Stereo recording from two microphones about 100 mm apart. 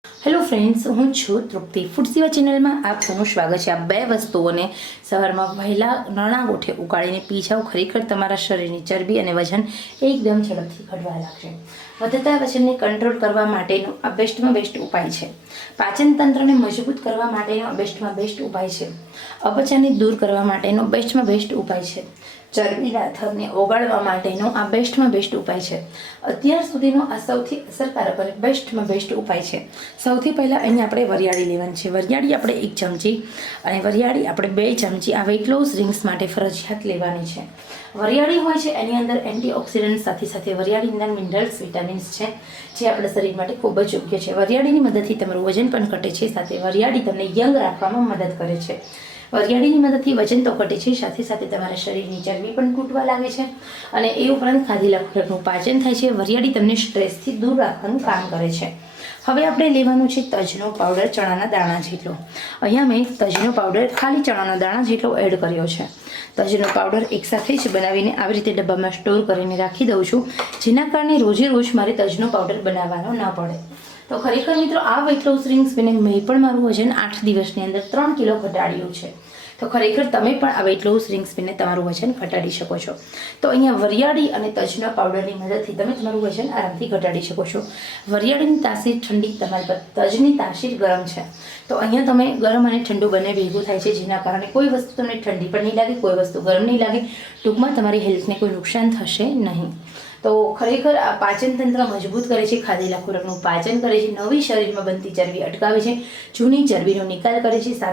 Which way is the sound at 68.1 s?
50° left (ahead or behind).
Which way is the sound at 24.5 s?
40° left (ahead or behind).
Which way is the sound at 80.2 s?
50° left (ahead or behind).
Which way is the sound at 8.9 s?
40° right (ahead or behind).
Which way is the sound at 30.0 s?
45° right (ahead or behind).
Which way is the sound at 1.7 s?
60° right (ahead or behind).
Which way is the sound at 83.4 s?
45° left (ahead or behind).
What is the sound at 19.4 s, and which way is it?
Speech, 55° right (ahead or behind).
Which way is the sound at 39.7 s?
50° left (ahead or behind).